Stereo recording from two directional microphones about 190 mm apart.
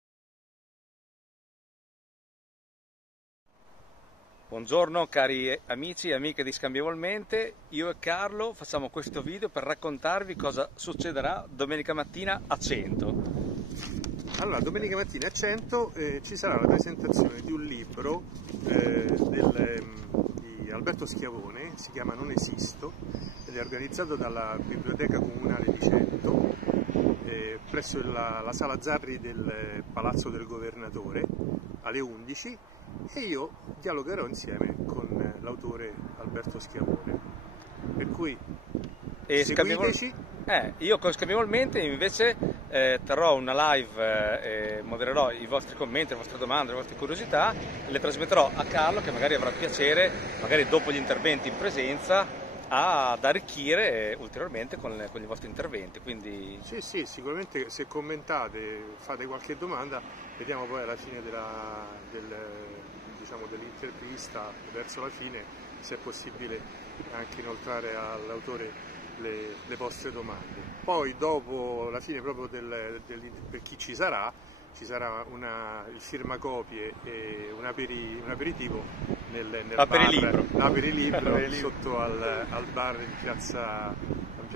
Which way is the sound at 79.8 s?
10° left (ahead or behind).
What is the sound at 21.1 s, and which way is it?
Speech, 15° right (ahead or behind).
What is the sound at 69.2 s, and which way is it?
Speech, 15° right (ahead or behind).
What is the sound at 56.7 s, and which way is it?
Speech, 20° right (ahead or behind).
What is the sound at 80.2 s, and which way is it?
Speech, 15° right (ahead or behind).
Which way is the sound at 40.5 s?
10° left (ahead or behind).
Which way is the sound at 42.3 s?
10° left (ahead or behind).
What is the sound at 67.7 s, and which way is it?
Speech, 20° right (ahead or behind).